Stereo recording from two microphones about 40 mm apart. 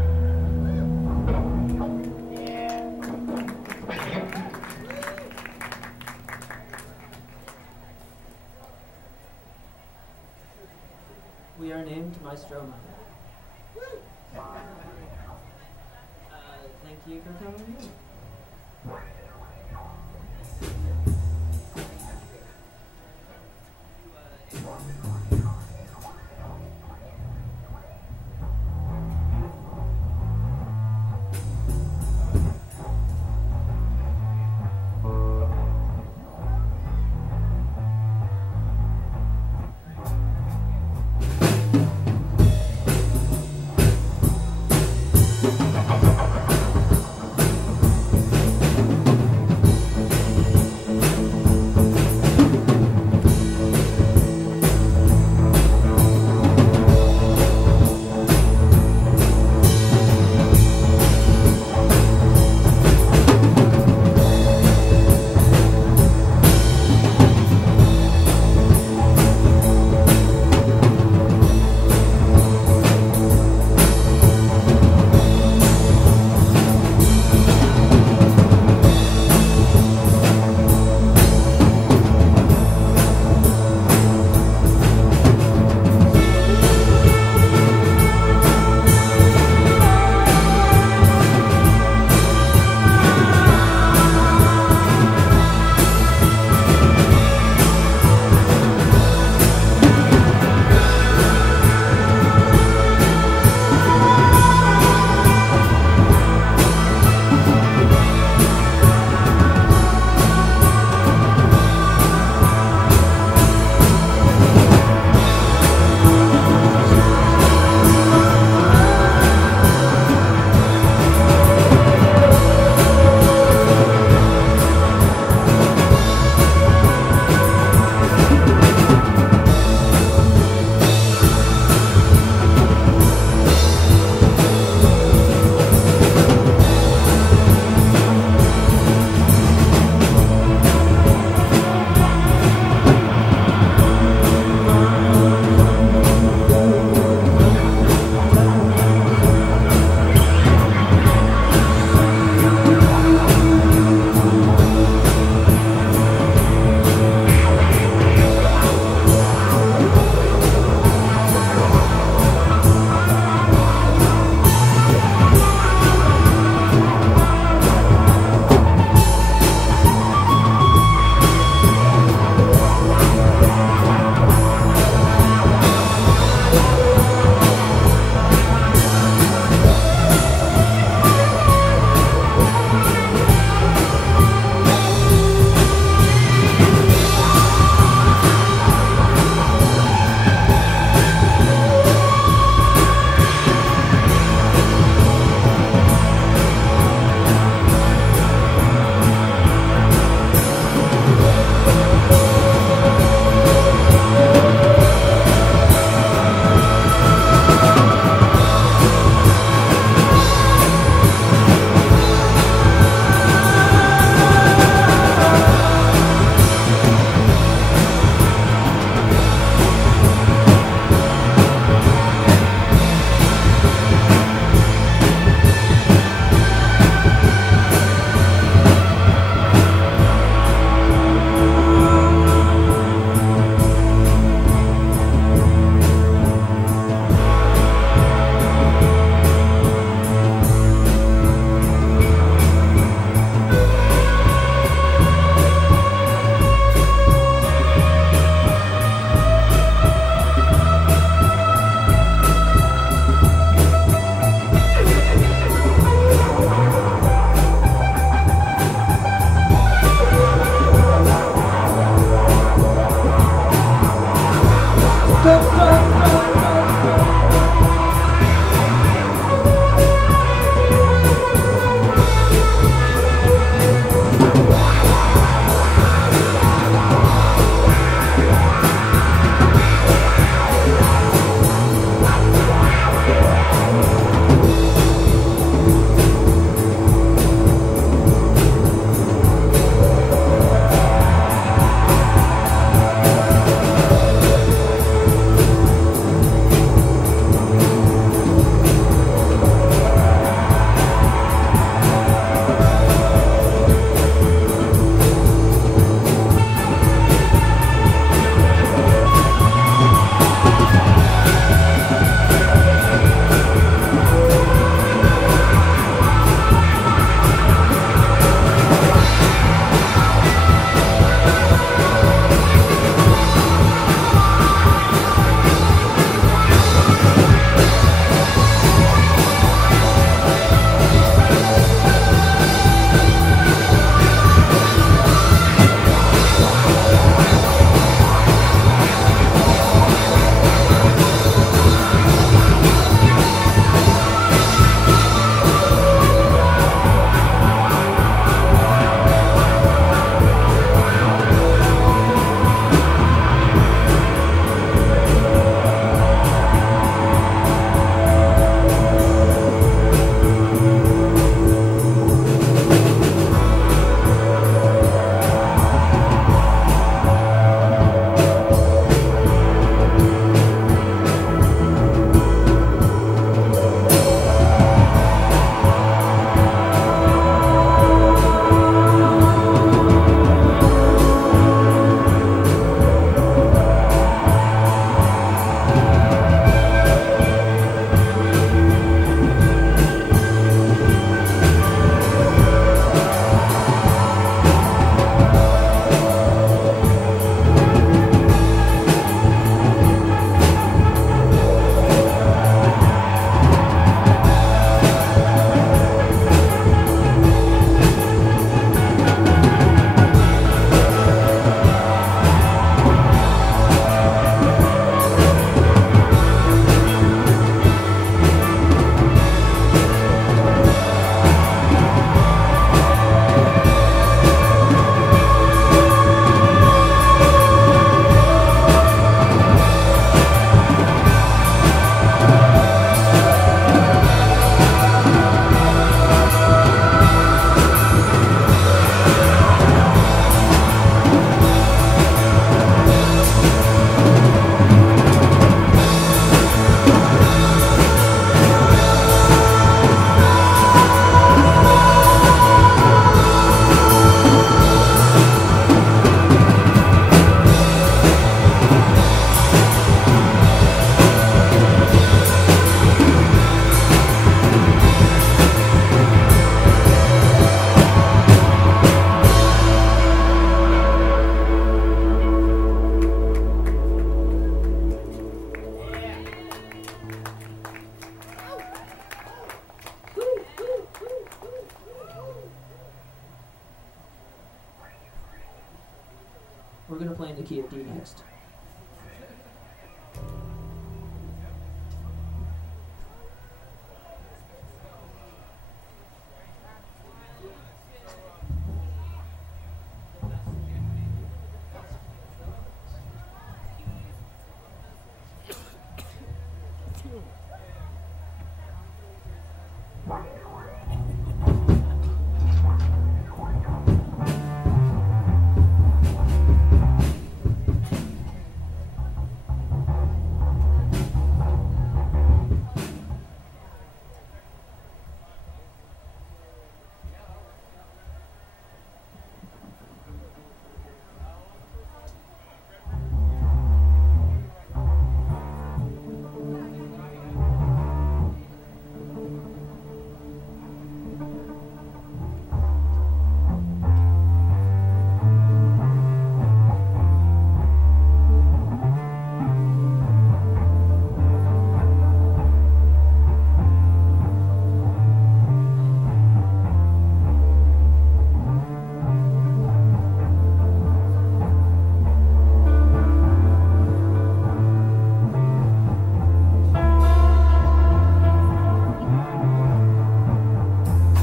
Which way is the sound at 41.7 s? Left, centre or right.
Centre.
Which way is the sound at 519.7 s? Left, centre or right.
Centre.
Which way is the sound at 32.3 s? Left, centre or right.
Centre.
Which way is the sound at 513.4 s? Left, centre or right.
Centre.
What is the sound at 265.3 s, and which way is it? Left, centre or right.
Music, centre.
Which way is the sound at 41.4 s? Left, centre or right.
Centre.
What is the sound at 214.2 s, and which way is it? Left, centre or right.
Music, centre.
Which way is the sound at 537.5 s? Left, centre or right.
Centre.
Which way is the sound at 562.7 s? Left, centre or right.
Centre.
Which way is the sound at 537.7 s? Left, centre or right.
Centre.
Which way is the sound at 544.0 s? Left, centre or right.
Centre.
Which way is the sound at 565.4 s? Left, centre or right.
Centre.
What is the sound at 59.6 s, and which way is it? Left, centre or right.
Music, centre.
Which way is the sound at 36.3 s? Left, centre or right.
Centre.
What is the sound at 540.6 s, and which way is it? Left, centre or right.
Music, centre.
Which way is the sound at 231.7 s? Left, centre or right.
Centre.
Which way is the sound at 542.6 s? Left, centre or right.
Centre.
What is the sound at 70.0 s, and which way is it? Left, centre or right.
Music, centre.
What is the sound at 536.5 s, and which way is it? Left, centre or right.
Music, left.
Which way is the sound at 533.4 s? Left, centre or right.
Centre.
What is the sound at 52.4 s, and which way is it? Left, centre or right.
Music, centre.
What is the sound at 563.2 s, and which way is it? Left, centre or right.
Music, centre.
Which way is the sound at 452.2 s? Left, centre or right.
Centre.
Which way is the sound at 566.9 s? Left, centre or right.
Centre.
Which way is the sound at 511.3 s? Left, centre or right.
Centre.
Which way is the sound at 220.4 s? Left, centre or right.
Centre.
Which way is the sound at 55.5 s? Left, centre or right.
Centre.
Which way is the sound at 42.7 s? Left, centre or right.
Centre.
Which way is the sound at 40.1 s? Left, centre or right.
Centre.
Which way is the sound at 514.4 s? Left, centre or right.
Centre.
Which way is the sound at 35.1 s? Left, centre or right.
Centre.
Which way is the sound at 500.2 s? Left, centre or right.
Left.